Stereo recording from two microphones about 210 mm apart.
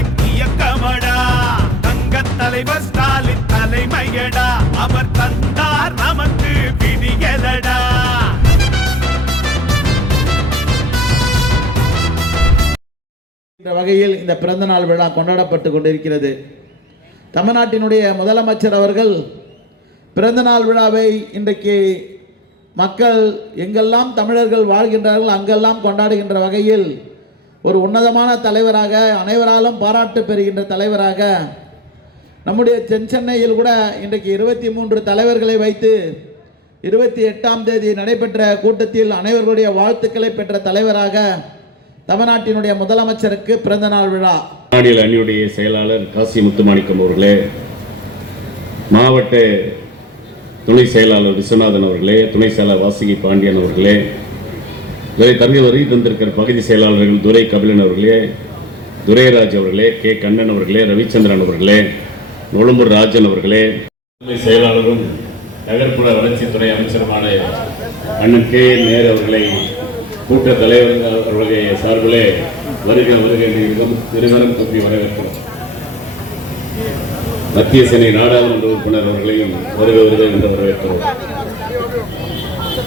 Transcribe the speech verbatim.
இயக்கமடா தங்க தலைவர் ஸ்டாலின் தலைமையடா அவர் தந்தார் நமக்கு விடியலடா. இந்த வகையில் இந்த பிறந்த நாள் விழா கொண்டாடப்பட்டு கொண்டிருக்கிறது. தமிழ்நாட்டினுடைய முதலமைச்சர் அவர்கள் பிறந்த நாள் விழாவை இன்றைக்கு மக்கள் எங்கெல்லாம் தமிழர்கள் வாழ்கின்றார்கள் அங்கெல்லாம் கொண்டாடுகின்ற வகையில் ஒரு உன்னதமான தலைவராக அனைவராலும் பாராட்டு பெறுகின்ற தலைவராக நம்முடைய தென் சென்னையில் கூட இன்றைக்கு இருபத்தி மூன்று தலைவர்களை வைத்து இருபத்தி எட்டாம் தேதி நடைபெற்ற கூட்டத்தில் அனைவர்களுடைய வாழ்த்துக்களை பெற்ற தலைவராக தமிழ்நாட்டினுடைய முதலமைச்சருக்கு பிறந்த நாள் விழா. மாநில அணியுடைய செயலாளர் காசி முத்துமாணிக்கம் அவர்களே, மாவட்ட துணை செயலாளர் விஸ்வநாதன் அவர்களே, துணை செயலாளர் வாசுகி பாண்டியன் அவர்களே, இதை தங்கி வருகை தந்திருக்கிற பகுதி செயலாளர்கள் துரை கபிலன் அவர்களே, துரைராஜ் அவர்களே, கே கண்ணன் அவர்களே, ரவிச்சந்திரன் அவர்களே, நொழும்பூர் ராஜன் அவர்களே, செயலாளரும் நகர்ப்புற வளர்ச்சித்துறை அமைச்சருமான அண்ணன் கே நேரு அவர்களை கூட்ட தலைவர் அவர்களுடைய சார்பிலே வருக வருக இருவரும் கூட்டி வரவேற்கிறோம். மத்திய சென்னை நாடாளுமன்ற உறுப்பினர் அவர்களையும் வருக வருக என்று வரவேற்கிறோம்.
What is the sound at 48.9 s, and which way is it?
A man's voice, 55° right (ahead or behind).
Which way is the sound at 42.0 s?
50° right (ahead or behind).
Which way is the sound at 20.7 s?
50° right (ahead or behind).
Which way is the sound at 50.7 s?
50° right (ahead or behind).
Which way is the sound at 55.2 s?
50° right (ahead or behind).